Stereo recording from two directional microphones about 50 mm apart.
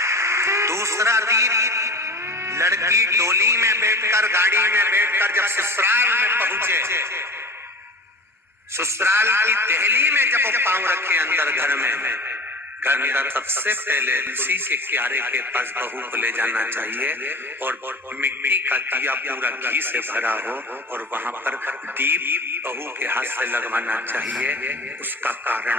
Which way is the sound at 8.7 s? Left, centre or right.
Right.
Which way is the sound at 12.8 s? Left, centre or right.
Right.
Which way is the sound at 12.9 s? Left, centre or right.
Right.